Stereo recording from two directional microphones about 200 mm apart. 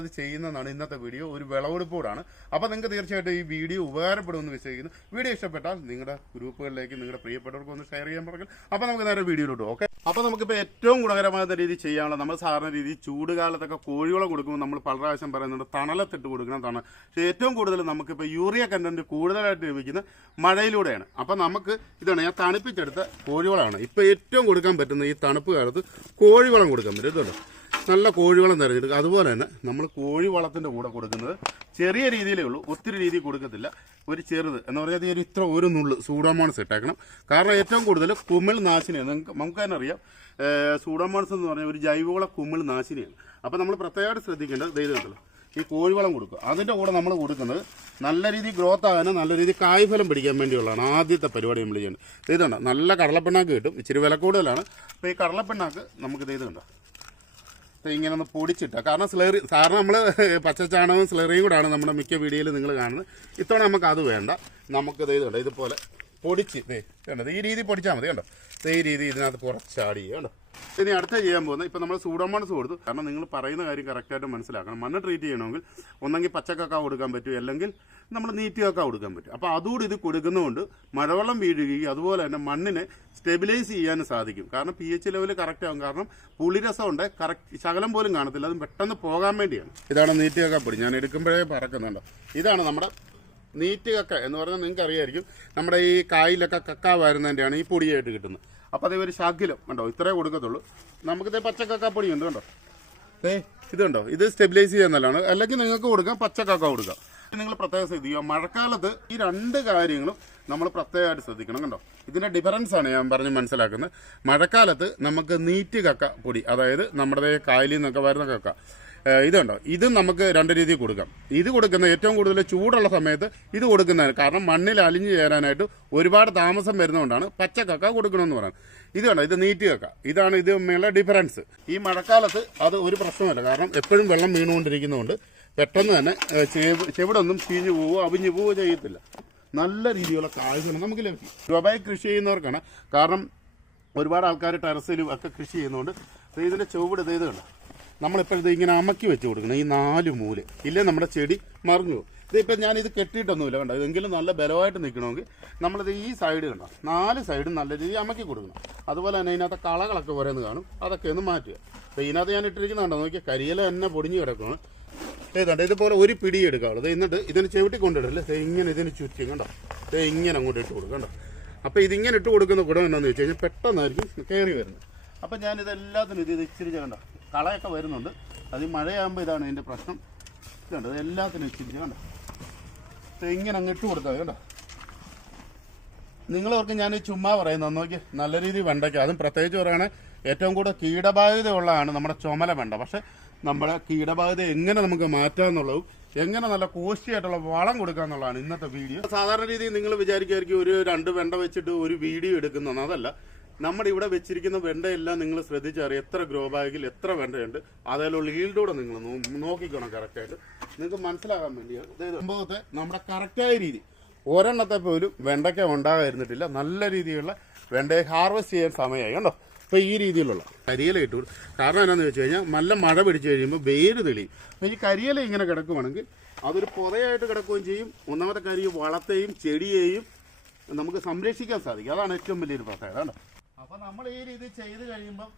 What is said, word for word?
ചെയ്യുന്നതാണ് ഇന്നത്തെ വീഡിയോ. ഒരു വിളവെടുപ്പോടാണ്. അപ്പോൾ നിങ്ങൾക്ക് തീർച്ചയായിട്ടും ഈ വീഡിയോ ഉപകാരപ്പെടുമെന്ന് വിശ്വസിക്കുന്നു. വീഡിയോ ഇഷ്ടപ്പെട്ടാൽ നിങ്ങളുടെ ഗ്രൂപ്പുകളിലേക്ക് നിങ്ങളുടെ പ്രിയപ്പെട്ടവർക്ക് ഒന്ന് ഷെയർ ചെയ്യാൻ പറഞ്ഞു. അപ്പോൾ നമുക്ക് നേരെ വീഡിയോയിലോട്ട്. ഓക്കെ, അപ്പോൾ നമുക്കിപ്പോൾ ഏറ്റവും ഗുണകരമായ രീതിയിൽ ചെയ്യാനുള്ള നമ്മൾ സാധാരണ രീതി ചൂട് കാലത്തൊക്കെ കോഴികളെ കൊടുക്കുമ്പോൾ നമ്മൾ പല പ്രാവശ്യം പറയുന്നുണ്ട് തണലത്തിട്ട് കൊടുക്കുന്നതാണ്. പക്ഷേ ഏറ്റവും കൂടുതൽ നമുക്കിപ്പോൾ യൂറിയ കണ്ടന്റ് കൂടുതലായിട്ട് ലഭിക്കുന്നത് മഴയിലൂടെയാണ്. അപ്പോൾ നമുക്ക് ഇതാണ് ഞാൻ തണുപ്പിച്ചെടുത്ത കോഴിവളമാണ് ഇപ്പോൾ ഏറ്റവും കൊടുക്കാൻ പറ്റുന്നത്. ഈ തണുപ്പ് കാലത്ത് കോഴിവളം കൊടുക്കാൻ പറ്റും. ഇതുണ്ട് നല്ല കോഴിവളം തിരഞ്ഞെടുക്കുക. അതുപോലെ തന്നെ നമ്മൾ കോഴിവളത്തിൻ്റെ കൂടെ കൊടുക്കുന്നത് ചെറിയ രീതിയിലേ ഉള്ളൂ, ഒത്തിരി രീതിയിൽ കൊടുക്കത്തില്ല. ഒരു ചെറുത് എന്ന് പറഞ്ഞാൽ ഒരു ഇത്ര ഒരു നുള്ളു സൂഡോമോണസ് ഇട്ടേക്കണം. കാരണം ഏറ്റവും കൂടുതൽ കുമിൾ നാശിനിയാണ്. നിങ്ങൾക്ക് നമുക്ക് തന്നെ അറിയാം, സൂഡോമോണസ് എന്ന് പറഞ്ഞാൽ ഒരു ജൈവവള കുമിൾ നാശിനിയാണ്. അപ്പോൾ നമ്മൾ പ്രത്യേകമായിട്ട് ശ്രദ്ധിക്കേണ്ടത് ഇത് കണ്ടല്ലോ, ഈ കോഴിവളം കൊടുക്കുക. അതിൻ്റെ കൂടെ നമ്മൾ കൊടുക്കുന്നത് നല്ല രീതിയിൽ ഗ്രോത്ത് ആകാനും നല്ല രീതിയിൽ കായ്ഫലം പിടിക്കാൻ വേണ്ടിയുള്ളതാണ് ആദ്യത്തെ പരിപാടി നമ്മൾ ചെയ്യേണ്ടത്. ഇതുണ്ട് നല്ല കടലപ്പിണ്ണാക്ക് കിട്ടും, ഇച്ചിരി വില കൂടുതലാണ്. അപ്പോൾ ഈ കടലപ്പിണ്ണാക്ക് നമുക്കിത് ഇത് കണ്ടോ ഇങ്ങനെ ഒന്ന് പൊടിച്ചിട്ട. കാരണം സ്ലറി സാറിന് നമ്മൾ പച്ചച്ചാണകവും സ്ലറിയും കൂടാണ് നമ്മുടെ മിക്ക വീഡിയോയിൽ നിങ്ങൾ കാണുന്നത്. ഇത്തവണ നമുക്ക് അത് വേണ്ട. നമുക്ക് ഇത് കണ്ടോ ഇതുപോലെ പൊടിച്ച് ഇതേ കണ്ടത് ഈ രീതി പൊടിച്ചാൽ മതി. കണ്ടോ ഈ രീതി ഇതിനകത്ത് കുറച്ച് ആഡ് ചെയ്യുക. കണ്ടോ ഇനി അടുത്ത ചെയ്യാൻ പോകുന്നത് ഇപ്പം നമ്മൾ സൂഡോമോണസ് കൊടുത്തു. കാരണം നിങ്ങൾ പറയുന്ന കാര്യം കറക്റ്റായിട്ട് മനസ്സിലാക്കണം. മണ്ണ് ട്രീറ്റ് ചെയ്യണമെങ്കിൽ ഒന്നെങ്കിൽ പച്ചക്കക്ക കൊടുക്കാൻ പറ്റും, അല്ലെങ്കിൽ നമ്മൾ നീറ്റുകക്ക കൊടുക്കാൻ പറ്റും. അപ്പോൾ അതുകൂടി ഇത് കൊടുക്കുന്നതുകൊണ്ട് മഴവെള്ളം വീഴുകയും അതുപോലെ തന്നെ മണ്ണിനെ സ്റ്റെബിലൈസ് ചെയ്യാനും സാധിക്കും. കാരണം പി എച്ച് ലെവൽ കറക്റ്റ് ആകും. കാരണം പുളിരസം ഉണ്ട്, കറക്റ്റ് ശകലം പോലും കാണത്തില്ല. അതും പെട്ടെന്ന് പോകാൻ വേണ്ടിയാണ്. ഇതാണ് നീറ്റുകക്ക പൊടി. ഞാൻ എടുക്കുമ്പോഴേ പറക്കുന്നുണ്ടോ. ഇതാണ് നമ്മുടെ നീറ്റ് കക്ക എന്ന് പറഞ്ഞാൽ നിങ്ങൾക്ക് അറിയായിരിക്കും, നമ്മുടെ ഈ കായിലൊക്കെ കക്ക വരുന്നതിൻ്റെയാണ് ഈ പൊടിയായിട്ട് കിട്ടുന്നത്. അപ്പോൾ അതേ ഒരു ശകലം കണ്ടോ ഇത്രേ കൊടുക്കത്തുള്ളൂ. നമുക്കിത് പച്ചക്കക്കാപ്പൊടി ഉണ്ട് കണ്ടോ, ഏ ഇതുണ്ടോ, ഇത് സ്റ്റെബിലൈസ് ചെയ്യാൻ നല്ലതാണ്. അല്ലെങ്കിൽ നിങ്ങൾക്ക് കൊടുക്കാം പച്ചക്കക്ക കൊടുക്കാം. നിങ്ങൾ പ്രത്യേകം ശ്രദ്ധിക്കുക, മഴക്കാലത്ത് ഈ രണ്ട് കാര്യങ്ങളും നമ്മൾ പ്രത്യേകമായിട്ട് ശ്രദ്ധിക്കണം. കണ്ടോ ഇതിൻ്റെ ഡിഫറൻസ് ആണ് ഞാൻ പറഞ്ഞ് മനസ്സിലാക്കുന്നത്. മഴക്കാലത്ത് നമുക്ക് നീറ്റ് കക്ക പൊടി, അതായത് നമ്മുടെ കായലിൽ നിന്നൊക്കെ വരുന്ന കക്ക ഇതുണ്ടോ, ഇത് നമുക്ക് രണ്ട് രീതിയിൽ കൊടുക്കാം. ഇത് കൊടുക്കുന്ന ഏറ്റവും കൂടുതൽ ചൂടുള്ള സമയത്ത് ഇത് കൊടുക്കുന്നതാണ്. കാരണം മണ്ണിൽ അലിഞ്ഞു ചേരാനായിട്ട് ഒരുപാട് താമസം വരുന്നതുകൊണ്ടാണ് പച്ചക്കക്ക കൊടുക്കണമെന്ന് പറയുന്നത്. ഇത് കണ്ടോ ഇത് നീറ്റ് കക്ക. ഇതാണ് ഇത് മേലെ ഡിഫറൻസ്. ഈ മഴക്കാലത്ത് അത് ഒരു പ്രശ്നമല്ല. കാരണം എപ്പോഴും വെള്ളം വീണുകൊണ്ടിരിക്കുന്നതുകൊണ്ട് പെട്ടെന്ന് തന്നെ ചെവിടൊന്നും ചീഞ്ഞു പോവുകയോ അവിഞ്ഞു പോവുകയോ ചെയ്യത്തില്ല. നല്ല രീതിയിലുള്ള കാഴ്ചകൾ നമുക്ക് ലഭിക്കും. രൂപയിൽ കൃഷി ചെയ്യുന്നവർക്കാണ്. കാരണം ഒരുപാട് ആൾക്കാർ ടെറസിലും ഒക്കെ കൃഷി ചെയ്യുന്നതുകൊണ്ട് ഇതിൻ്റെ ചുവട് ഇത് കണ്ടോ നമ്മളിപ്പോഴത് ഇങ്ങനെ അമക്കി വെച്ച് കൊടുക്കണം. ഈ നാല് മൂല് ഇല്ലേ നമ്മുടെ ചെടി മറിഞ്ഞു പോകും. ഇതിപ്പോൾ ഞാനിത് കെട്ടിയിട്ടൊന്നുമില്ല കണ്ടോ. ഇതെങ്കിലും നല്ല ബലമായിട്ട് നിൽക്കണമെങ്കിൽ നമ്മളിത് ഈ സൈഡ് കണ്ടോ നാല് സൈഡും നല്ല രീതിയിൽ അമക്കി കൊടുക്കണം. അതുപോലെ തന്നെ ഇതിനകത്ത് കളകളൊക്കെ കുറേന്ന് കാണും, അതൊക്കെ ഒന്ന് മാറ്റുക. അപ്പോൾ ഇതിനകത്ത് ഞാൻ ഇട്ടിരിക്കുന്നുണ്ടോ നോക്കിയാൽ കരിയില തന്നെ പൊടിഞ്ഞ് കിടക്കണം. ഏതാണ്ട് ഇതുപോലെ ഒരു പിടി എടുക്കാവുള്ളൂ. എന്നിട്ട് ഇതിന് ചെവിട്ടി കൊണ്ടിടല്ലേ ഇങ്ങനെ ഇതിന് ചുറ്റും കണ്ടോ ഇങ്ങനെ അങ്ങോട്ട് ഇട്ട് കൊടുക്കും കണ്ടോ. അപ്പോൾ ഇതിങ്ങനെ ഇട്ട് കൊടുക്കുന്ന ഗുണം എന്താണെന്ന് വെച്ച് കഴിഞ്ഞാൽ പെട്ടെന്നായിരിക്കും കയറി വരുന്നത്. അപ്പം ഞാനിതെല്ലാത്തിനും ഇത് ഇച്ചിരി കണ്ടോ കളയൊക്കെ വരുന്നുണ്ട്. അത് മഴയാകുമ്പോൾ ഇതാണ് ഇതിൻ്റെ പ്രശ്നം. കണ്ടോ എല്ലാത്തിനും ഇച്ചിരി കണ്ടോ ഇങ്ങനെ അങ്ങ് ഇട്ട് കൊടുത്താൽ കേട്ടോ. നിങ്ങളവർക്ക് ഞാൻ ചുമ്മാ പറയുന്നത് നോക്കി നല്ല രീതിയിൽ വെണ്ടയ്ക്ക, അതും പ്രത്യേകിച്ച് പറയുകയാണെങ്കിൽ ഏറ്റവും കൂടുതൽ കീടബാധിത ഉള്ളതാണ് നമ്മുടെ ചുമല വെണ്ട. പക്ഷെ നമ്മുടെ കീടബാധിത എങ്ങനെ നമുക്ക് മാറ്റാമെന്നുള്ളതും എങ്ങനെ നല്ല കോസ്റ്റിയായിട്ടുള്ള വളം കൊടുക്കുക എന്നുള്ളതാണ് ഇന്നത്തെ വീഡിയോ. സാധാരണ രീതിയിൽ നിങ്ങൾ വിചാരിക്കുമായിരിക്കും ഒരു രണ്ട് വെണ്ട വെച്ചിട്ട് ഒരു വീഡിയോ എടുക്കുന്നതെന്ന്. അതല്ല, നമ്മുടെ ഇവിടെ വെച്ചിരിക്കുന്ന വെണ്ടയെല്ലാം നിങ്ങൾ ശ്രദ്ധിച്ചറിയാം. എത്ര ഗ്രോ ബാഗിൽ എത്ര വെണ്ടയുണ്ട്, അതിലുള്ള ഈൽഡൂടെ നിങ്ങൾ നോക്കിക്കണം കറക്റ്റായിട്ട്. നിങ്ങൾക്ക് മനസ്സിലാകാൻ വേണ്ടിയാണ്. സംഭവത്തെ നമ്മുടെ കറക്റ്റായ രീതി ഒരെണ്ണത്തെ പോലും വെണ്ടയ്ക്ക ഉണ്ടാകാതിരുന്നിട്ടില്ല. നല്ല രീതിയിലുള്ള വെണ്ടയെ ഹാർവെസ്റ്റ് ചെയ്യാൻ സമയമായി കണ്ടോ. അപ്പോൾ ഈ രീതിയിലുള്ള കരിയില ഇട്ടു. കാരണം എന്താണെന്ന് വെച്ച് കഴിഞ്ഞാൽ നല്ല മഴ പിടിച്ചു കഴിയുമ്പോൾ വേര് തെളിയും. അപ്പോൾ ഈ കരിയില ഇങ്ങനെ കിടക്കുവാണെങ്കിൽ അതൊരു പൊതയായിട്ട് കിടക്കുകയും ചെയ്യും. ഒന്നാമത്തെ കാര്യം വളത്തെയും ചെടിയെയും നമുക്ക് സംരക്ഷിക്കാൻ സാധിക്കും. അതാണ് ഏറ്റവും വലിയൊരു പ്രത്യേകത. അപ്പോൾ നമ്മൾ ഈ രീതി ചെയ്ത് കഴിയുമ്പോൾ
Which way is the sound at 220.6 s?
65° right (ahead or behind).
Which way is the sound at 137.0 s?
15° right (ahead or behind).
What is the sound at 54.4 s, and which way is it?
Speech, 40° right (ahead or behind).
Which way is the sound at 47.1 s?
20° right (ahead or behind).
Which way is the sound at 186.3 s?
30° right (ahead or behind).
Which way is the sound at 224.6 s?
20° right (ahead or behind).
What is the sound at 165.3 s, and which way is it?
Speech, 50° right (ahead or behind).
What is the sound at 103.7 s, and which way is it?
A man's voice, 65° right (ahead or behind).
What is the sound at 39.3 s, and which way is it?
Speech, 15° right (ahead or behind).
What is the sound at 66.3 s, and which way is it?
Speech, 30° right (ahead or behind).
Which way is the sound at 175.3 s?
5° right (ahead or behind).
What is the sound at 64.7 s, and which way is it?
Speech, 40° right (ahead or behind).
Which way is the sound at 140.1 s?
45° right (ahead or behind).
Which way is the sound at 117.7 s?
65° right (ahead or behind).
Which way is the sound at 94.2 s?
20° right (ahead or behind).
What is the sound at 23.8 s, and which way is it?
Speech, 70° right (ahead or behind).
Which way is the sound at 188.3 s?
30° right (ahead or behind).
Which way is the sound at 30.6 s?
20° right (ahead or behind).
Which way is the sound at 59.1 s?
55° right (ahead or behind).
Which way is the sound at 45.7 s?
25° right (ahead or behind).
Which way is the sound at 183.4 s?
25° right (ahead or behind).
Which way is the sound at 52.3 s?
55° right (ahead or behind).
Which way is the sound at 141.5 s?
15° right (ahead or behind).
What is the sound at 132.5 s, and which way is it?
Speech, 35° right (ahead or behind).